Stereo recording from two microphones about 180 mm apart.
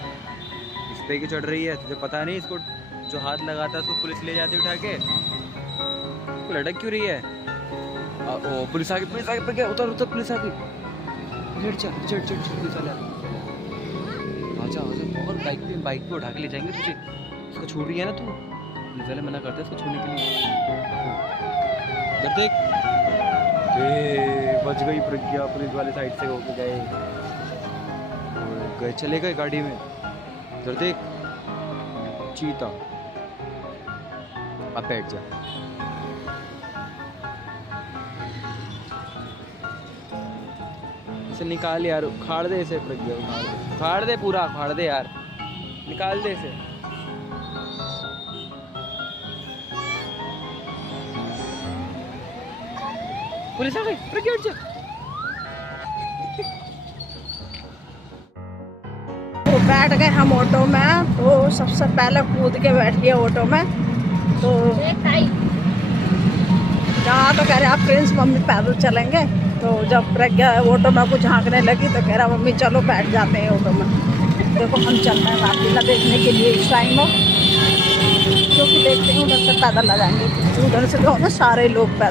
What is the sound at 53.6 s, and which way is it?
Speech, centre (ahead or behind).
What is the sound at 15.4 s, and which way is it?
Speech, 20° right (ahead or behind).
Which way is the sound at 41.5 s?
10° right (ahead or behind).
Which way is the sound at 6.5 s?
10° right (ahead or behind).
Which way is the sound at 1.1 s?
15° right (ahead or behind).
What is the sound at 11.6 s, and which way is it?
Speech, 20° right (ahead or behind).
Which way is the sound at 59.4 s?
5° right (ahead or behind).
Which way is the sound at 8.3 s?
15° right (ahead or behind).